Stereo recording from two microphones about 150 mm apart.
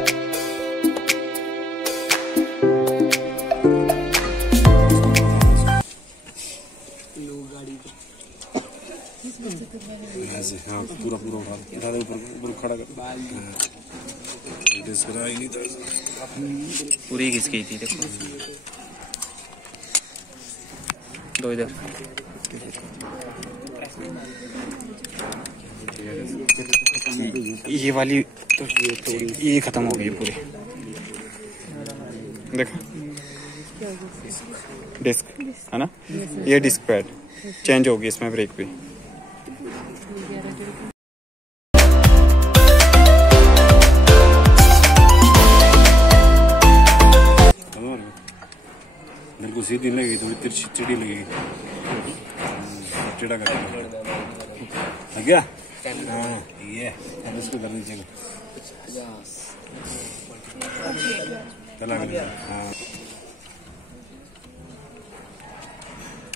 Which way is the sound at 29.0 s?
20° right (ahead or behind).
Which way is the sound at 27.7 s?
5° right (ahead or behind).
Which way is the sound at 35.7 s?
10° right (ahead or behind).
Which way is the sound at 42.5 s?
Centre (ahead or behind).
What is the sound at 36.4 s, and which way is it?
Speech, 5° left (ahead or behind).